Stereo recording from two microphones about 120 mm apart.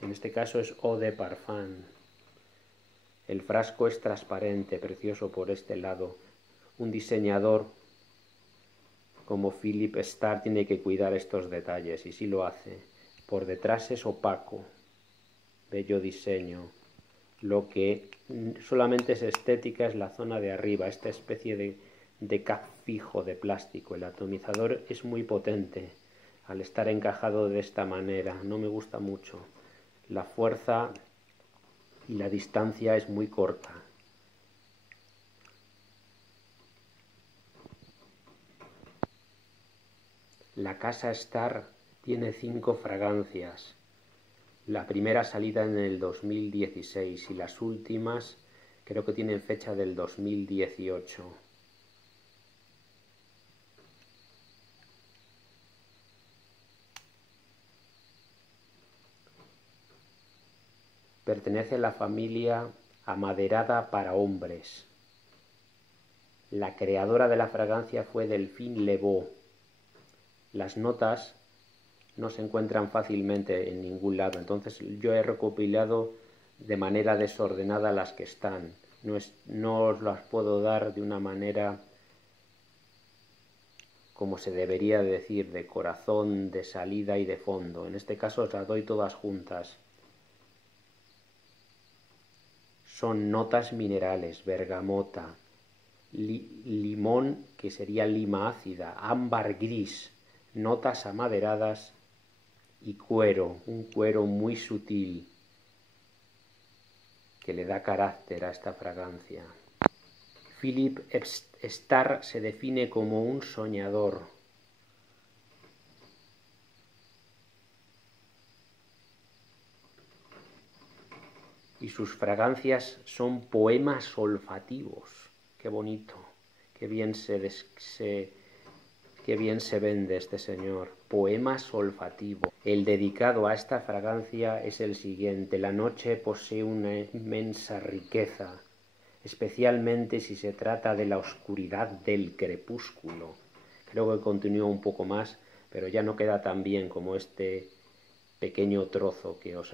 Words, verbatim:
En este caso es Eau de Parfum. El frasco es transparente, precioso por este lado. Un diseñador como Philippe Starck tiene que cuidar estos detalles, y sí lo hace. Por detrás es opaco. Bello diseño. Lo que solamente es estética es la zona de arriba, esta especie de, de cap fijo de plástico. El atomizador es muy potente al estar encajado de esta manera. No me gusta mucho. La fuerza y la distancia es muy corta. La casa Starck tiene cinco fragancias. La primera salida en el dos mil dieciséis y las últimas creo que tienen fecha del dos mil dieciocho. Pertenece a la familia amaderada para hombres. La creadora de la fragancia fue Delphine Lebeau. Las notas no se encuentran fácilmente en ningún lado, entonces yo he recopilado de manera desordenada las que están. No, es, no os las puedo dar de una manera como se debería decir, de corazón, de salida y de fondo. En este caso os las doy todas juntas. Son notas minerales, bergamota, li, limón, que sería lima ácida, ámbar gris, notas amaderadas y cuero, un cuero muy sutil que le da carácter a esta fragancia. Philippe Starck se define como un soñador. Y sus fragancias son poemas olfativos. Qué bonito, qué bien se, des, se, qué bien se vende este señor. Poemas olfativos. El dedicado a esta fragancia es el siguiente. La noche posee una inmensa riqueza, especialmente si se trata de la oscuridad del crepúsculo. Creo que continúa un poco más, pero ya no queda tan bien como este pequeño trozo que os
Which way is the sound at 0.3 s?
20° right (ahead or behind).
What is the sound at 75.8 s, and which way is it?
Speech, 10° right (ahead or behind).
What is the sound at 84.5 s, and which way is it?
Speech, 25° right (ahead or behind).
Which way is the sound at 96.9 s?
15° right (ahead or behind).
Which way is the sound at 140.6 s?
15° right (ahead or behind).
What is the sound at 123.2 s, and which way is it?
Speech, 40° right (ahead or behind).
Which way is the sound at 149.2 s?
30° right (ahead or behind).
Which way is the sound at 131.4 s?
5° left (ahead or behind).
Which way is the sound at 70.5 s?
10° right (ahead or behind).